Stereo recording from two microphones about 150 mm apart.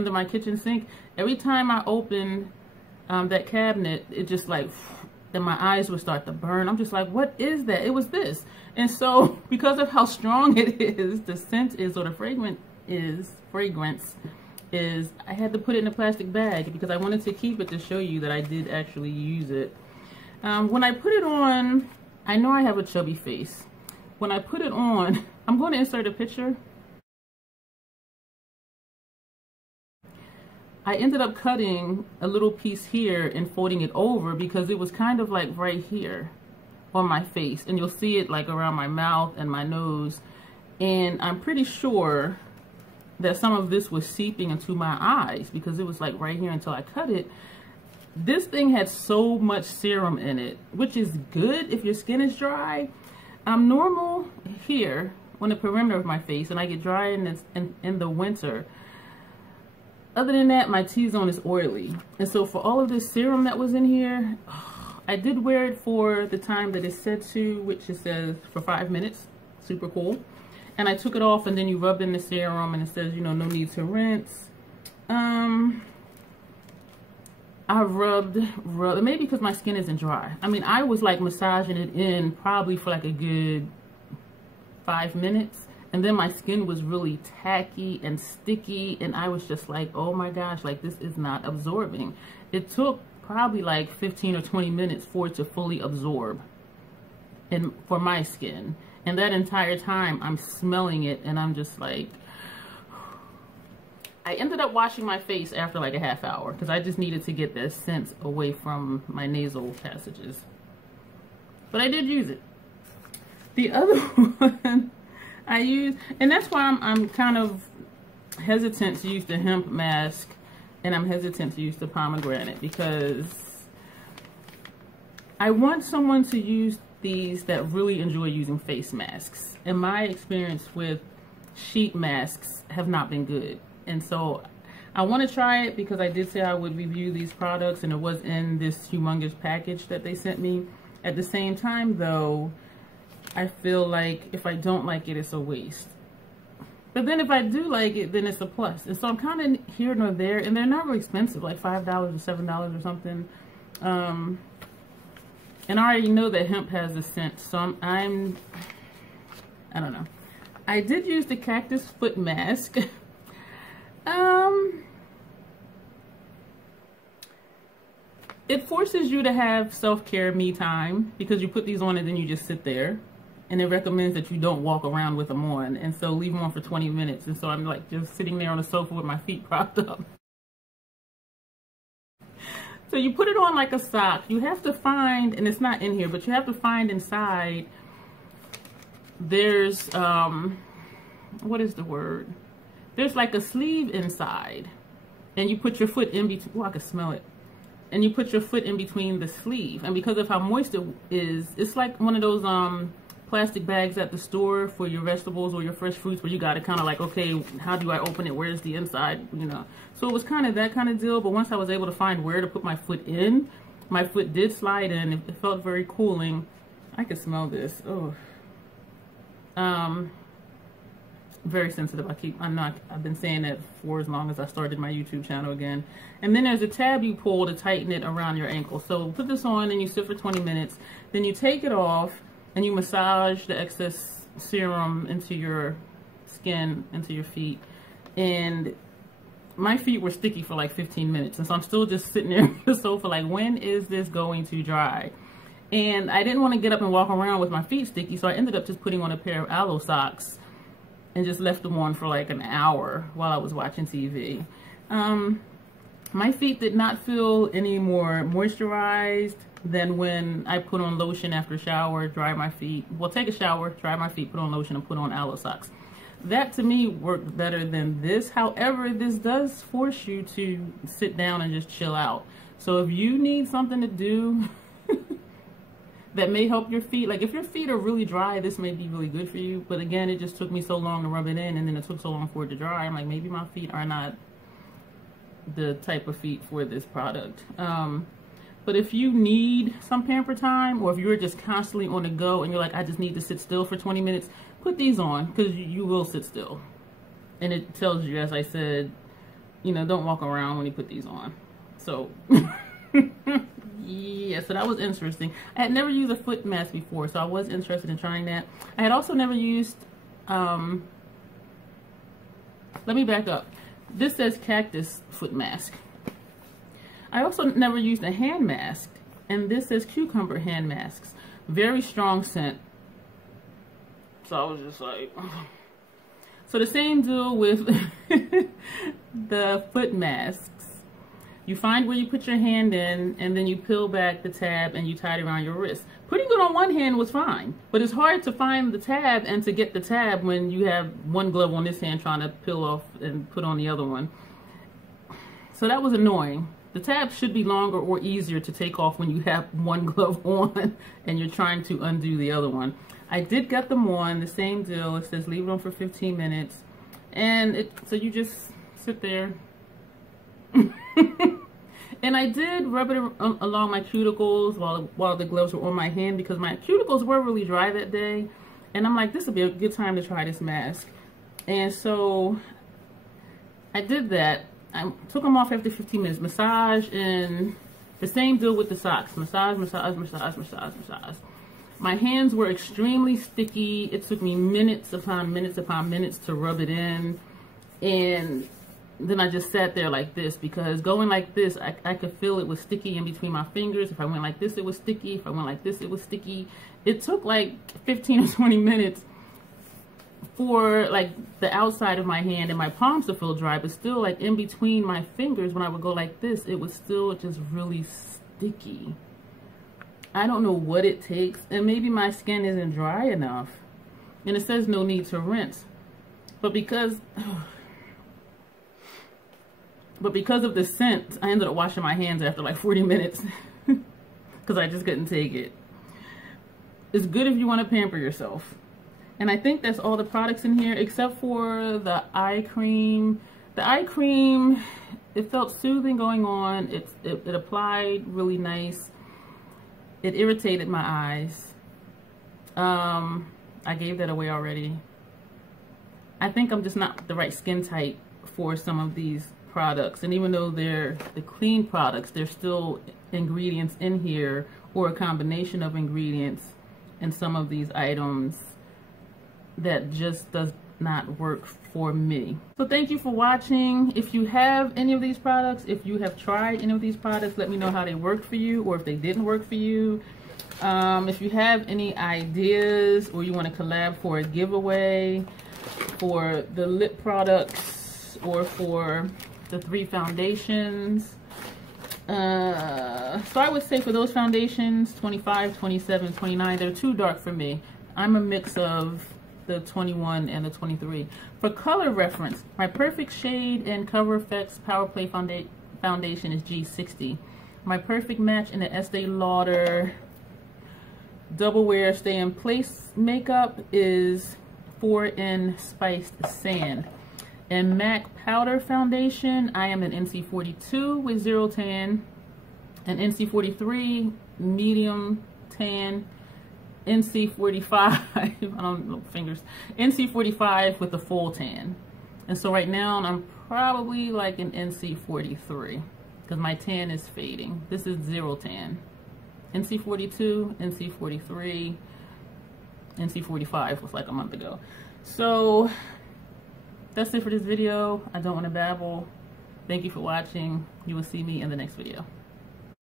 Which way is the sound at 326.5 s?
10° left (ahead or behind).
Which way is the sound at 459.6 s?
10° left (ahead or behind).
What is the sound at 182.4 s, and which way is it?
A woman's voice, 5° left (ahead or behind).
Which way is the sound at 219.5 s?
5° left (ahead or behind).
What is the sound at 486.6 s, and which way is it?
Speech, 20° left (ahead or behind).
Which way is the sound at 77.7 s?
10° left (ahead or behind).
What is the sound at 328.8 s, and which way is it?
Speech, 10° left (ahead or behind).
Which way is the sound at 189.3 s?
10° left (ahead or behind).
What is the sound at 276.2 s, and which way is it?
Speech, 15° left (ahead or behind).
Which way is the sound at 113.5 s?
15° left (ahead or behind).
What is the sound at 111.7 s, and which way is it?
Speech, 15° left (ahead or behind).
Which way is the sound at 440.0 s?
15° left (ahead or behind).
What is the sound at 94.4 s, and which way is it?
Speech, 15° left (ahead or behind).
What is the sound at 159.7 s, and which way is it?
A man's voice, 20° left (ahead or behind).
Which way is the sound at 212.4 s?
15° left (ahead or behind).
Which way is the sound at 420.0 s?
15° left (ahead or behind).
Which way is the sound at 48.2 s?
10° left (ahead or behind).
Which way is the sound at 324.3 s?
10° left (ahead or behind).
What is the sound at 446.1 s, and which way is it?
Speech, 10° left (ahead or behind).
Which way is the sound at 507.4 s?
15° left (ahead or behind).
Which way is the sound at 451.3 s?
10° left (ahead or behind).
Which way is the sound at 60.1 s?
15° left (ahead or behind).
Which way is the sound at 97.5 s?
15° left (ahead or behind).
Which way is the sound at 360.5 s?
15° left (ahead or behind).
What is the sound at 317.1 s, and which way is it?
Speech, 15° left (ahead or behind).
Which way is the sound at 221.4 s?
10° left (ahead or behind).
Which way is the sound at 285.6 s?
5° left (ahead or behind).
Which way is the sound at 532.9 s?
15° left (ahead or behind).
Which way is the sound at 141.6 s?
15° left (ahead or behind).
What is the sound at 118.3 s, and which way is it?
Speech, 10° left (ahead or behind).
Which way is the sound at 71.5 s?
15° left (ahead or behind).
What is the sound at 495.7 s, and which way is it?
A woman's voice, 15° left (ahead or behind).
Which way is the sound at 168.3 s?
15° left (ahead or behind).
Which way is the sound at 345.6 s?
15° left (ahead or behind).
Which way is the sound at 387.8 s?
15° left (ahead or behind).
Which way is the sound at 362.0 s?
10° left (ahead or behind).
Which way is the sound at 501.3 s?
10° left (ahead or behind).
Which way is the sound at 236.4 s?
10° left (ahead or behind).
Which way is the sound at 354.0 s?
10° left (ahead or behind).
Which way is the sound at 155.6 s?
10° left (ahead or behind).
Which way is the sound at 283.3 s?
15° left (ahead or behind).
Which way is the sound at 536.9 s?
15° left (ahead or behind).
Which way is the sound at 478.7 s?
Centre (ahead or behind).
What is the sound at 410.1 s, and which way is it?
Speech, 15° left (ahead or behind).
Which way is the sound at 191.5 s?
5° left (ahead or behind).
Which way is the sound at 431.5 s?
10° left (ahead or behind).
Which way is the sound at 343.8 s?
20° left (ahead or behind).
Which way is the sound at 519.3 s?
10° left (ahead or behind).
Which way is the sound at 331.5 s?
10° left (ahead or behind).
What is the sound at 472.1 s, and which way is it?
Speech, centre (ahead or behind).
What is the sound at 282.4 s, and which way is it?
Speech, centre (ahead or behind).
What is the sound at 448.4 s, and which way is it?
A woman's voice, centre (ahead or behind).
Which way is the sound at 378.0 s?
10° left (ahead or behind).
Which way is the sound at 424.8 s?
15° left (ahead or behind).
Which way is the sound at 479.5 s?
15° left (ahead or behind).